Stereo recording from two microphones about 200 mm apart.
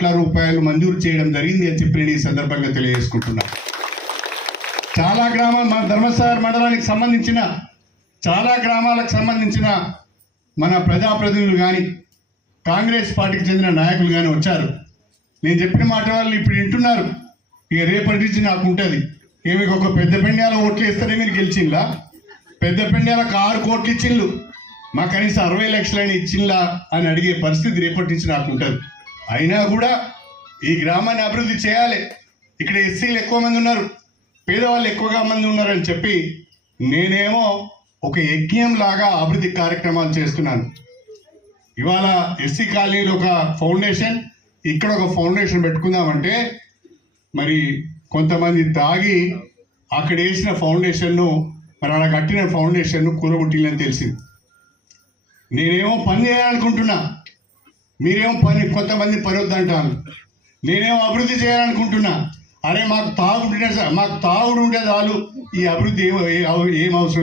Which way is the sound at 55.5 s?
45° left (ahead or behind).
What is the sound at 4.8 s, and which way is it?
A man's voice, 50° left (ahead or behind).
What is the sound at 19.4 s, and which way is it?
A man's voice, 50° left (ahead or behind).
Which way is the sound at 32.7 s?
50° left (ahead or behind).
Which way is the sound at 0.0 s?
45° left (ahead or behind).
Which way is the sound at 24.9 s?
45° left (ahead or behind).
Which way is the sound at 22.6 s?
50° left (ahead or behind).